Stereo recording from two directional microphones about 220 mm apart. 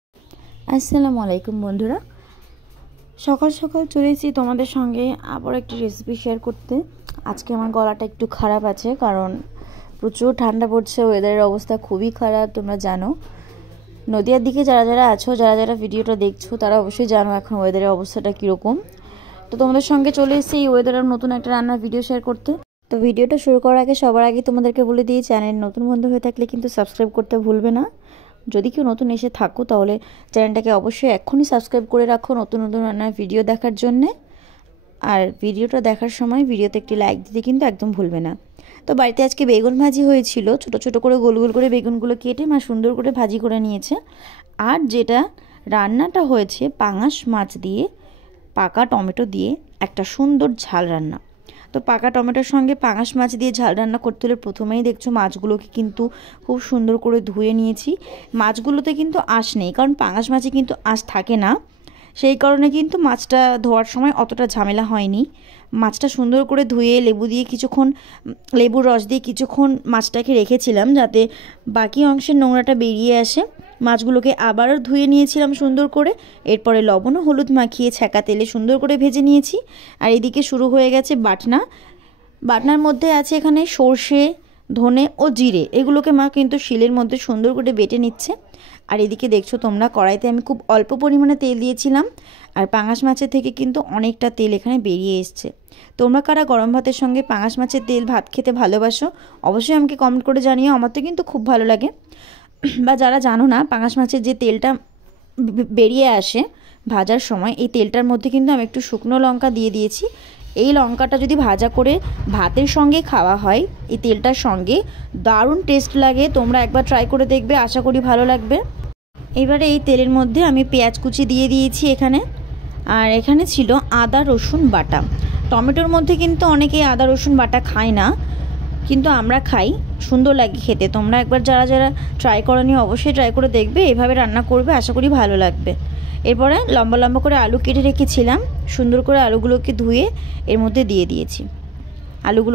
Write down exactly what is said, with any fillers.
আসসালামু আলাইকুম বন্ধুরা, সকাল সকাল চলে এসেছি তোমাদের সঙ্গে আবার একটা রেসিপি শেয়ার করতে। আজকে আমার গলাটা একটু খারাপ আছে, কারণ প্রচুর ঠান্ডা পড়ছে, ওয়েদারের অবস্থা খুবই খারাপ। তোমরা জানো, নদিয়ার দিকে যারা যারা আছো, যারা যারা ভিডিওটা দেখছো, তারা অবশ্যই জানো এখন ওয়েদারের অবস্থাটা কীরকম। তো তোমাদের সঙ্গে চলে এসেছি এই ওয়েদারের নতুন একটা রান্নার ভিডিও শেয়ার করতে। তো ভিডিওটা শুরু করার আগে সবার আগে তোমাদেরকে বলে দিই, চ্যানেল নতুন বন্ধু হয়ে থাকলে কিন্তু সাবস্ক্রাইব করতে ভুলবে না। যদি কেউ নতুন এসে থাকো তাহলে চ্যানেলটাকে অবশ্যই এক্ষুনি সাবস্ক্রাইব করে রাখো নতুন নতুন রান্নার ভিডিও দেখার জন্যে। আর ভিডিওটা দেখার সময় ভিডিওতে একটি লাইক দিতে কিন্তু একদম ভুলবে না। তো বাড়িতে আজকে বেগুন ভাজি হয়েছিল, ছোট ছোট করে গোল গোল করে বেগুনগুলো কেটে মা সুন্দর করে ভাজি করে নিয়েছে। আর যেটা রান্নাটা হয়েছে পাঙাশ মাছ দিয়ে পাকা টমেটো দিয়ে একটা সুন্দর ঝাল রান্না। তো পাকা টমেটোর সঙ্গে পাঙাশ মাছ দিয়ে ঝাল রান্না করতে হলে প্রথমেই দেখছো মাছগুলোকে কিন্তু খুব সুন্দর করে ধুয়ে নিয়েছি। মাছগুলোতে কিন্তু আঁশ নেই, কারণ পাঙাশ মাছে কিন্তু আঁশ থাকে না, সেই কারণে কিন্তু মাছটা ধোয়ার সময় অতটা ঝামেলা হয়নি। মাছটা সুন্দর করে ধুয়ে লেবু দিয়ে কিছুক্ষণ লেবুর রস দিয়ে কিছুক্ষণ মাছটাকে রেখেছিলাম যাতে বাকি অংশের নোংরাটা বেরিয়ে আসে। মাছগুলোকে আবারও ধুয়ে নিয়েছিলাম সুন্দর করে, এরপরে লবণ ও হলুদ মাখিয়ে ছ্যাঁকা তেলে সুন্দর করে ভেজে নিয়েছি। আর এদিকে শুরু হয়ে গেছে বাটনা। বাটনার মধ্যে আছে এখানে সর্ষে, ধনে ও জিরে, এগুলোকে মা কিন্তু শিলের মধ্যে সুন্দর করে বেটে নিচ্ছে। আর এদিকে দেখছো তোমরা, কড়াইতে আমি খুব অল্প পরিমাণে তেল দিয়েছিলাম, আর পাঙাশ মাছের থেকে কিন্তু অনেকটা তেল এখানে বেরিয়ে এসছে। তোমরা কারা গরম ভাতের সঙ্গে পাঙাশ মাছের তেল ভাত খেতে ভালোবাসো অবশ্যই আমাকে কমেন্ট করে জানিও। আমার তো কিন্তু খুব ভালো লাগে। বা যারা জানো না, পাঙাশ মাছের যে তেলটা বেরিয়ে আসে ভাজার সময়, এই তেলটার মধ্যে কিন্তু আমি একটু শুকনো লঙ্কা দিয়ে দিয়েছি। এই লঙ্কাটা যদি ভাজা করে ভাতের সঙ্গে খাওয়া হয় এই তেলটার সঙ্গে, দারুণ টেস্ট লাগে। তোমরা একবার ট্রাই করে দেখবে, আশা করি ভালো লাগবে। এবারে এই তেলের মধ্যে আমি পেঁয়াজ কুচি দিয়ে দিয়েছি এখানে। আর এখানে ছিল আদা রসুন বাটা। টমেটোর মধ্যে কিন্তু অনেকেই আদা রসুন বাটা খায় না, কিন্তু আমরা খাই, সুন্দর লাগে খেতে। তোমরা একবার যারা যারা ট্রাই করনি অবশ্যই ট্রাই করে দেখবে, এভাবে রান্না করবে, আশা করি ভালো লাগবে। এরপরে লম্বা লম্বা করে আলু কেটে রেখেছিলাম, সুন্দর করে আলুগুলোকে ধুয়ে এর মধ্যে দিয়ে দিয়েছি। আলুগুলো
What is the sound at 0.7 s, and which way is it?
A woman's voice, 30° right (ahead or behind).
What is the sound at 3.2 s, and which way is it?
A woman's voice, 30° right (ahead or behind).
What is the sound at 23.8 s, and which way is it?
A woman's voice, 35° right (ahead or behind).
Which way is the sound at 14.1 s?
15° right (ahead or behind).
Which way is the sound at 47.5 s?
25° right (ahead or behind).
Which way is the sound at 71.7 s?
25° right (ahead or behind).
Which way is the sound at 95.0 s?
25° right (ahead or behind).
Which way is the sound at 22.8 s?
35° right (ahead or behind).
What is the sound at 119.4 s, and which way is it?
A man's voice, 35° right (ahead or behind).